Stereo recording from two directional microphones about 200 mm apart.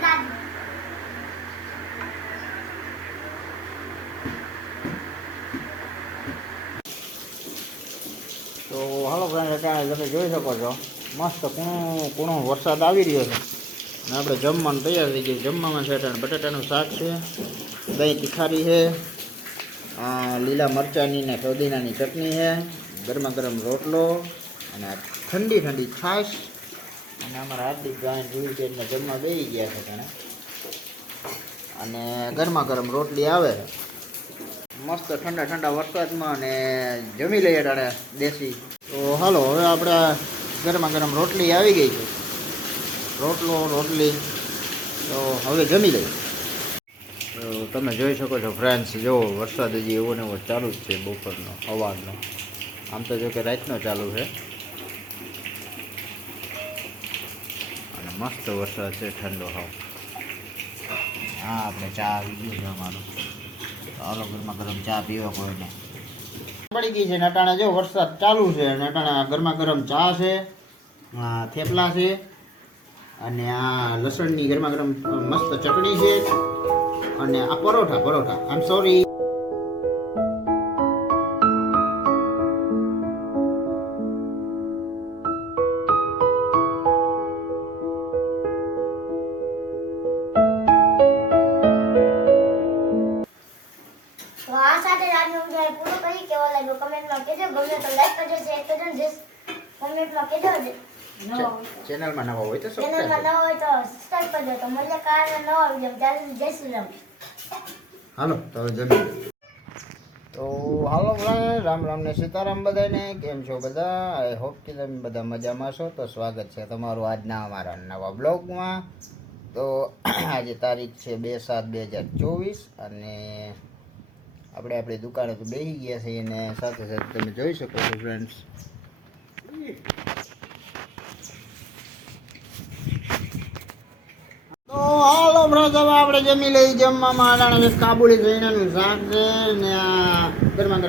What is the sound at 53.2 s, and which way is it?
Speech, 5° left (ahead or behind).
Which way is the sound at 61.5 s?
Centre (ahead or behind).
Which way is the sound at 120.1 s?
20° left (ahead or behind).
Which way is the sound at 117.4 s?
Centre (ahead or behind).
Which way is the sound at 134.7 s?
5° left (ahead or behind).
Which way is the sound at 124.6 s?
5° left (ahead or behind).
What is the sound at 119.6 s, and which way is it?
Speech, centre (ahead or behind).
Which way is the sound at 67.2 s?
20° left (ahead or behind).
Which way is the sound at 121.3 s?
Centre (ahead or behind).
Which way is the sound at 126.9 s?
50° left (ahead or behind).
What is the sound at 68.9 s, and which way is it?
Speech, 5° right (ahead or behind).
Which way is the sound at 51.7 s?
Centre (ahead or behind).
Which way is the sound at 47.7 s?
Centre (ahead or behind).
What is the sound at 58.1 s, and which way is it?
Speech, centre (ahead or behind).